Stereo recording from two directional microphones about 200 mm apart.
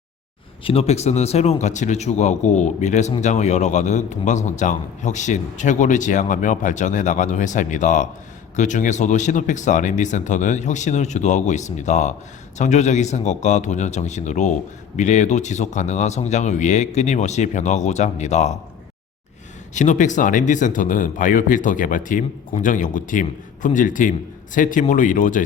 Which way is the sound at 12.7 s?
35° left (ahead or behind).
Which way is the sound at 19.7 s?
40° left (ahead or behind).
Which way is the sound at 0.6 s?
30° left (ahead or behind).